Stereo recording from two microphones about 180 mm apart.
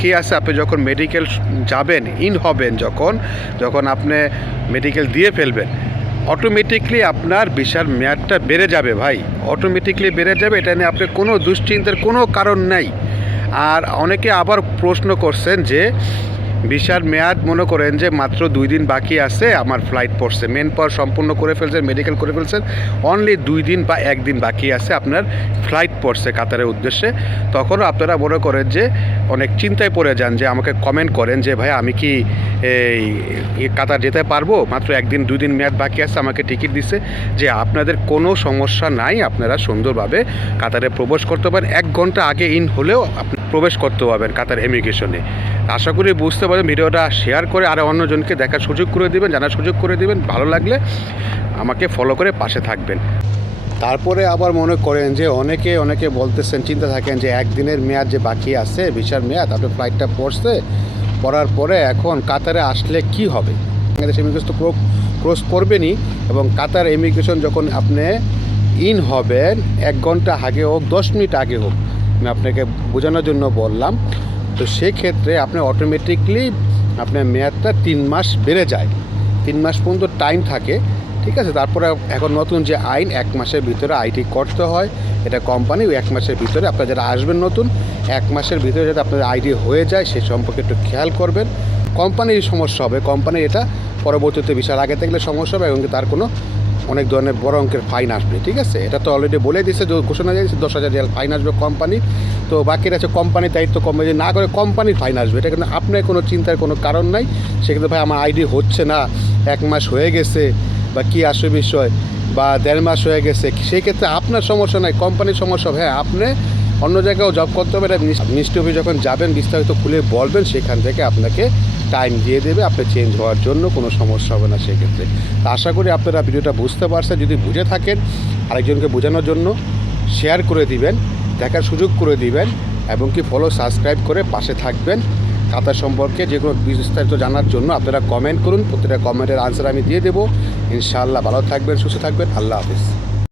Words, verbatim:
কি আছে, আপনি যখন মেডিকেল যাবেন, ইন হবেন, যখন যখন আপনি মেডিকেল দিয়ে ফেলবেন, অটোমেটিকলি আপনার ভিসার মেয়াদটা বেড়ে যাবে ভাই, অটোমেটিকলি বেড়ে যাবে। এটা নিয়ে আপনার কোনো দুশ্চিন্তার কোনো কারণ নাই। আর অনেকে আবার প্রশ্ন করছেন যে ভিসার মেয়াদ মনে করেন যে মাত্র দুই দিন বাকি আছে, আমার ফ্লাইট পড়ছে, মেন পাওয়ার সম্পূর্ণ করে ফেলছেন, মেডিকেল করে ফেলছেন, অনলি দুই দিন বা একদিন বাকি আছে আপনার ফ্লাইট পড়ছে কাতারের উদ্দেশ্যে, তখনও আপনারা মনে করেন যে অনেক চিন্তায় পড়ে যান, যে আমাকে কমেন্ট করেন যে ভাই আমি কি এই কাতার যেতে পারবো, মাত্র একদিন দুই দিন মেয়াদ বাকি আছে, আমাকে টিকিট দিছে। যে আপনাদের কোনো সমস্যা নাই, আপনারা সুন্দরভাবে কাতারে প্রবেশ করতে পারেন, এক ঘন্টা আগে ইন হলেও আপনি প্রবেশ করতে পারবেন কাতার ইমিগ্রেশনে। আশা করি বুঝতে পারেন, ভিডিওটা শেয়ার করে আরও অন্যজনকে দেখার সুযোগ করে দেবেন, জানার সুযোগ করে দেবেন। ভালো লাগলে আমাকে ফলো করে পাশে থাকবেন। তারপরে আবার মনে করেন যে অনেকে অনেকে বলতেছেন, চিন্তা থাকেন যে একদিনের মেয়াদ যে বাকি আছে ভিসার মেয়াদ, আপনার ফ্লাইটটা পড়ছে, পড়ার পরে এখন কাতারে আসলে কি হবে। বাংলাদেশ ইমিগ্রেশন তো ক্রস করবেনই, এবং কাতার ইমিগ্রেশন যখন আপনি ইন হবেন এক ঘন্টা আগে হোক, দশ মিনিট আগে হোক, আমি আপনাকে বোঝানোর জন্য বললাম, তো সেক্ষেত্রে আপনার অটোমেটিকলি আপনার মেয়াদটা তিন মাস বেড়ে যায়, তিন মাস পর্যন্ত টাইম থাকে, ঠিক আছে। তারপরে এখন নতুন যে আইন, এক মাসের ভিতরে আইটি করতে হয়, এটা কোম্পানি ওই এক মাসের ভিতরে আপনারা যারা আসবেন নতুন, এক মাসের ভিতরে যাতে আপনাদের আইডি হয়ে যায় সে সম্পর্কে একটু খেয়াল করবেন। কোম্পানির সমস্যা হবে, কোম্পানির এটা পরবর্তীতে বিশাল আগে থাকলে সমস্যা হবে, এবং তার কোনো অনেক ধরনের বড় অঙ্কের ফাইন আসবে, ঠিক আছে। এটা তো অলরেডি বলে দিয়েছে, ঘোষণা দিয়েছে দশ হাজার রিয়াল ফাইন আসবে কোম্পানি। তো বাকির আছে কোম্পানির দায়িত্ব, কোম্পানি যদি না করে কোম্পানির ফাইন আসবে, এটা কিন্তু আপনার কোনো চিন্তার কোনো কারণ নাই। সেক্ষেত্রে ভাই আমার আইডি হচ্ছে না, এক মাস হয়ে গেছে বা কী আসবে বিষয়, বা দেড় মাস হয়ে গেছে, সেই ক্ষেত্রে আপনার সমস্যা নাই, কোম্পানির সমস্যা হবে। হ্যাঁ, আপনি অন্য জায়গায়ও জব করতে হবে, এটা মিনিস্ট্রি অফিস যখন যাবেন বিস্তারিত খুলে বলবেন, সেখান থেকে আপনাকে টাইম দিয়ে দেবে, আপনি চেঞ্জ হওয়ার জন্য কোনো সমস্যা হবে না সেক্ষেত্রে। তো আশা করি আপনারা ভিডিওটা বুঝতে পারছেন। যদি বুঝে থাকেন আরেকজনকে বোঝানোর জন্য শেয়ার করে দিবেন, দেখার সুযোগ করে দিবেন, এবং কি ফলো সাবস্ক্রাইব করে পাশে থাকবেন। কাতার সম্পর্কে যে কোনো বিস্তারিত জানার জন্য আপনারা কমেন্ট করুন, প্রত্যেকটা কমেন্টের আনসার আমি দিয়ে দেবো ইনশাআল্লাহ। ভালো থাকবেন, সুস্থ থাকবেন, আল্লাহ হাফিজ।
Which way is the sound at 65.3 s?
35° left (ahead or behind).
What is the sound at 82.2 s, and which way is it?
Speech, 30° left (ahead or behind).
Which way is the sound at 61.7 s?
30° left (ahead or behind).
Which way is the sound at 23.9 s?
5° left (ahead or behind).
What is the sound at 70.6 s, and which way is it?
Speech, 5° left (ahead or behind).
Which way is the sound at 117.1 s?
30° left (ahead or behind).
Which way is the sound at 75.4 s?
5° left (ahead or behind).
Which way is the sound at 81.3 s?
30° left (ahead or behind).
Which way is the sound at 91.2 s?
35° left (ahead or behind).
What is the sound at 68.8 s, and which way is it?
Speech, 30° left (ahead or behind).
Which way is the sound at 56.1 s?
35° left (ahead or behind).